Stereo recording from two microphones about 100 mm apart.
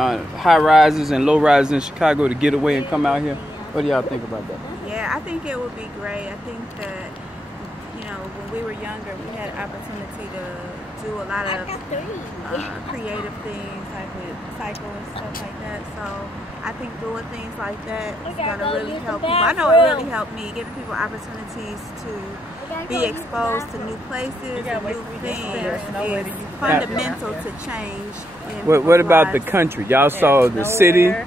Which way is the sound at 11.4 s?
65° left (ahead or behind).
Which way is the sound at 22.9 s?
10° right (ahead or behind).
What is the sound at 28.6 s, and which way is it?
Speech, 30° right (ahead or behind).